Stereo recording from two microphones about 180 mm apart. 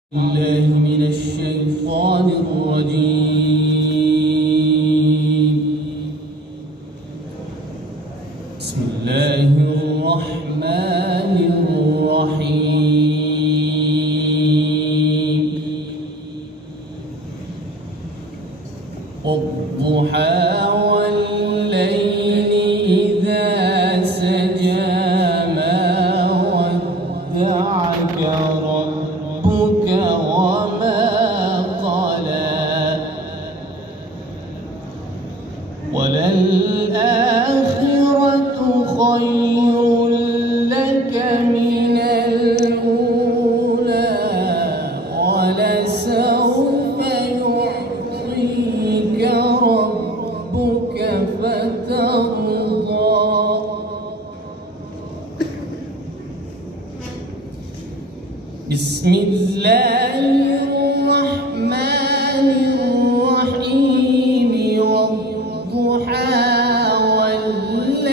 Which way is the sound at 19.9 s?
70° right (ahead or behind).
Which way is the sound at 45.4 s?
60° right (ahead or behind).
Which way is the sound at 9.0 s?
65° right (ahead or behind).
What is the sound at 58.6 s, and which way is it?
Music, 65° right (ahead or behind).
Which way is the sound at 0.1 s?
65° right (ahead or behind).